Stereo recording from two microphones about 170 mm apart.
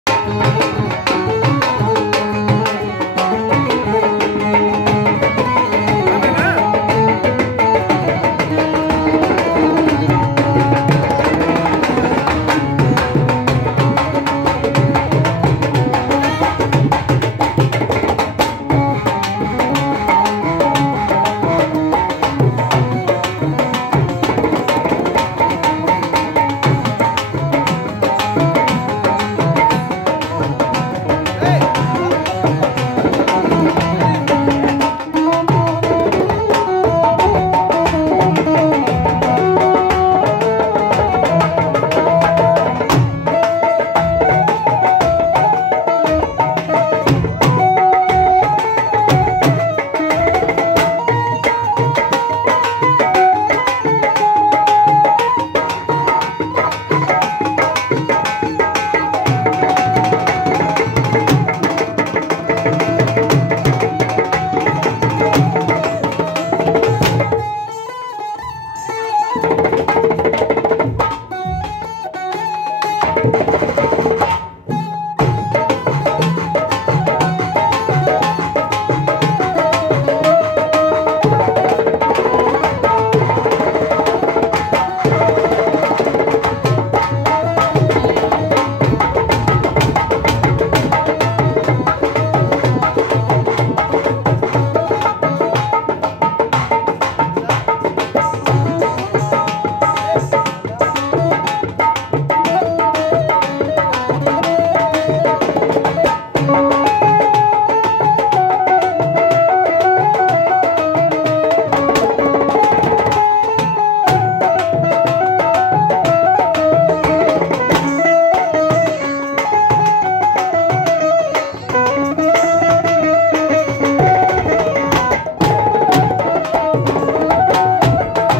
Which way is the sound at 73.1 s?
35° right (ahead or behind).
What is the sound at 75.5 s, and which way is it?
Music, 35° right (ahead or behind).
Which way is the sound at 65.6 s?
35° right (ahead or behind).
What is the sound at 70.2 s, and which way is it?
Music, 40° right (ahead or behind).